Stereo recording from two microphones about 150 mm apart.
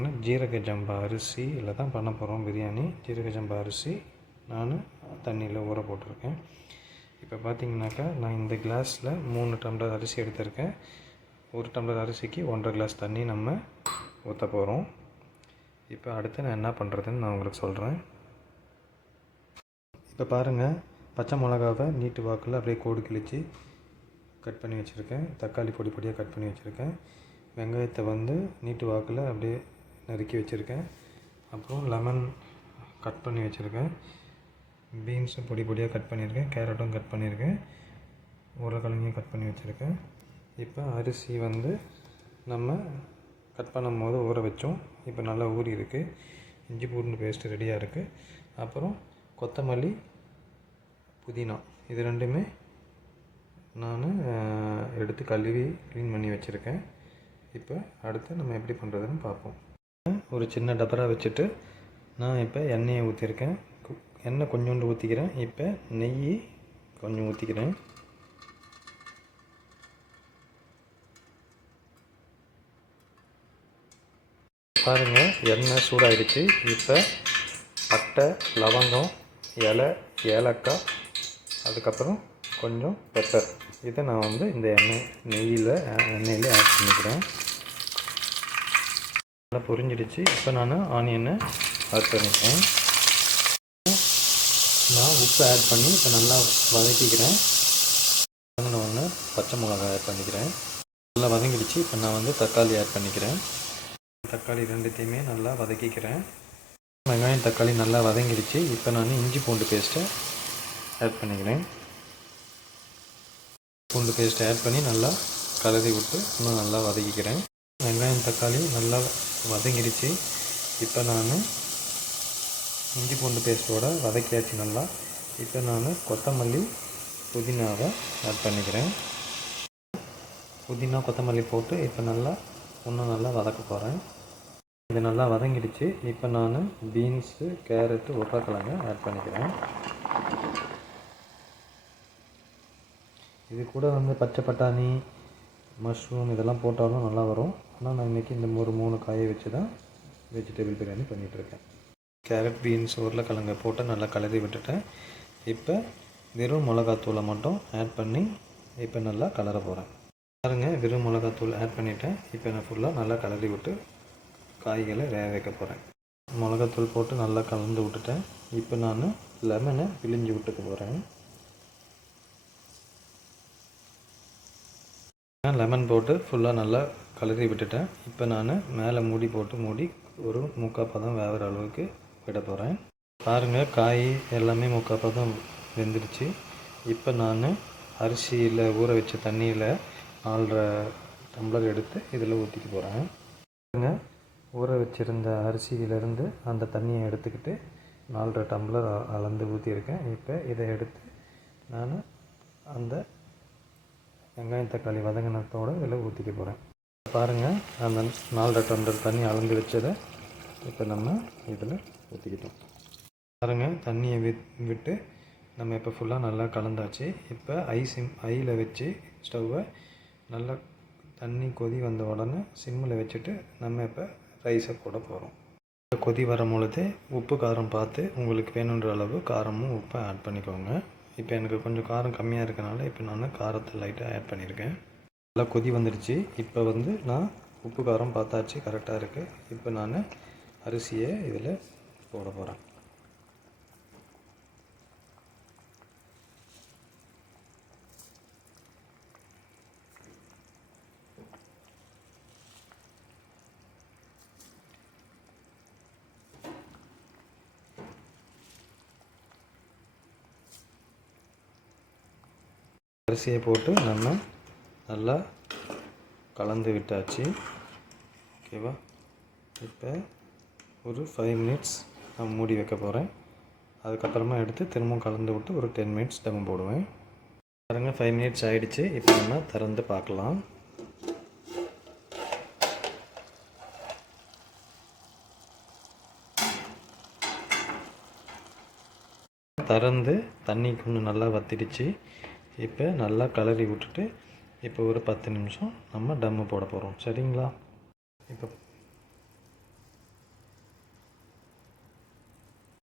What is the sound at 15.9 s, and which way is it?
Speech, centre (ahead or behind).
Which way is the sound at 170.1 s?
5° right (ahead or behind).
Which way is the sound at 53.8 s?
10° right (ahead or behind).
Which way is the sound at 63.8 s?
10° right (ahead or behind).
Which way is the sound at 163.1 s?
5° right (ahead or behind).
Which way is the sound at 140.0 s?
65° right (ahead or behind).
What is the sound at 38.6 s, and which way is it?
Speech, 15° right (ahead or behind).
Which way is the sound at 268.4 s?
Centre (ahead or behind).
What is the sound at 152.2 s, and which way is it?
Speech, 5° right (ahead or behind).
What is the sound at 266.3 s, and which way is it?
Speech, 5° left (ahead or behind).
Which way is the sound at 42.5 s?
10° right (ahead or behind).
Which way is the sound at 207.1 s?
10° right (ahead or behind).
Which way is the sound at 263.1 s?
5° left (ahead or behind).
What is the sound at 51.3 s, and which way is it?
Speech, 5° right (ahead or behind).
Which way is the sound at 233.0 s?
5° right (ahead or behind).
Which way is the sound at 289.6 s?
Centre (ahead or behind).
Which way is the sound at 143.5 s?
15° right (ahead or behind).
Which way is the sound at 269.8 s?
5° left (ahead or behind).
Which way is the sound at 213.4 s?
5° right (ahead or behind).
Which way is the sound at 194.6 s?
10° right (ahead or behind).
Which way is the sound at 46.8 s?
5° right (ahead or behind).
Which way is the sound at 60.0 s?
5° right (ahead or behind).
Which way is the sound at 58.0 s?
10° right (ahead or behind).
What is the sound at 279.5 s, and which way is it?
Speech, centre (ahead or behind).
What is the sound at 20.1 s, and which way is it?
Speech, 5° left (ahead or behind).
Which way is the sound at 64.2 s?
5° right (ahead or behind).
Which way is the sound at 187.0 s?
5° right (ahead or behind).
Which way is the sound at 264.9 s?
Centre (ahead or behind).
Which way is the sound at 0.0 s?
5° right (ahead or behind).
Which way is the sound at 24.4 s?
5° left (ahead or behind).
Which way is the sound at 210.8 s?
10° right (ahead or behind).